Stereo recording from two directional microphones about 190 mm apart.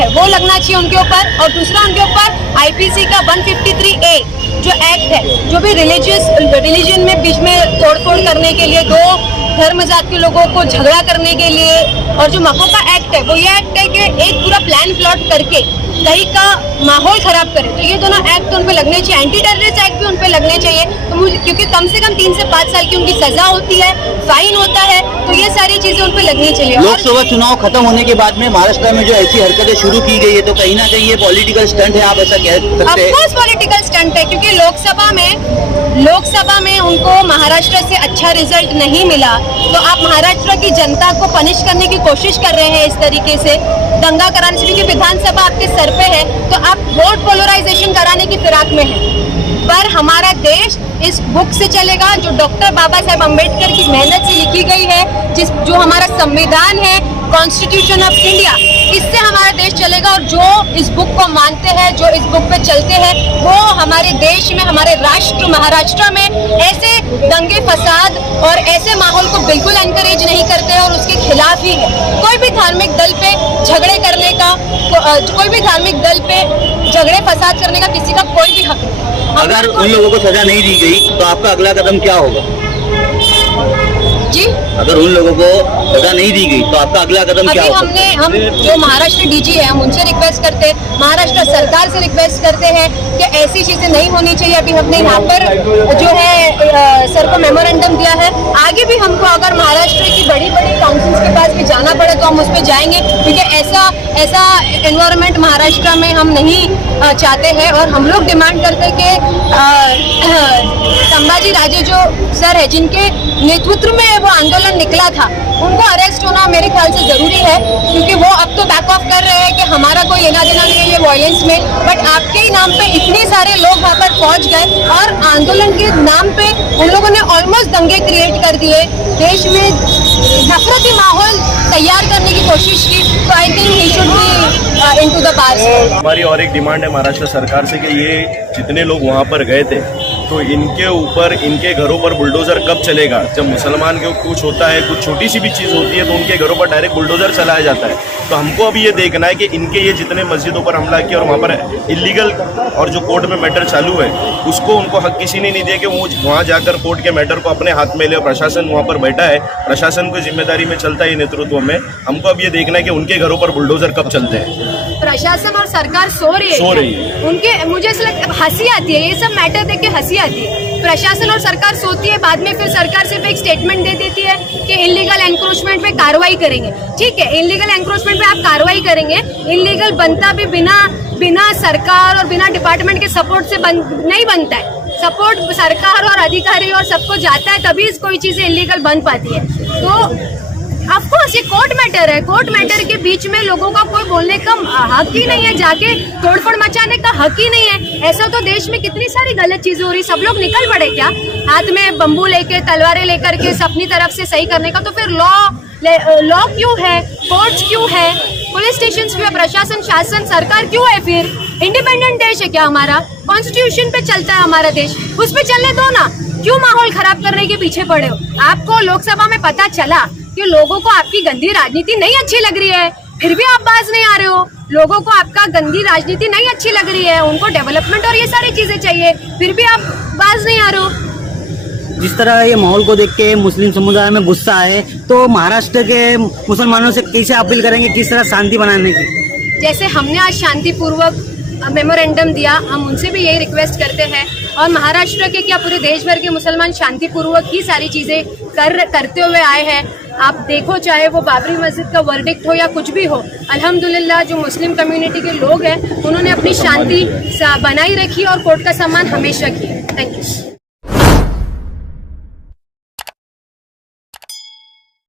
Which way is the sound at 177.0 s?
Centre (ahead or behind).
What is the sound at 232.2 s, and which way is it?
Speech, 10° right (ahead or behind).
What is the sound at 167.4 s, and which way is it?
Speech, centre (ahead or behind).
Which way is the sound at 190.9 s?
Centre (ahead or behind).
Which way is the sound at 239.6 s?
Centre (ahead or behind).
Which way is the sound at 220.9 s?
Centre (ahead or behind).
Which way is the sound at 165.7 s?
5° right (ahead or behind).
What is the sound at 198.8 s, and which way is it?
A woman's voice, centre (ahead or behind).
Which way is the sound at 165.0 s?
20° left (ahead or behind).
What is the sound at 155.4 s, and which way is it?
Speech, centre (ahead or behind).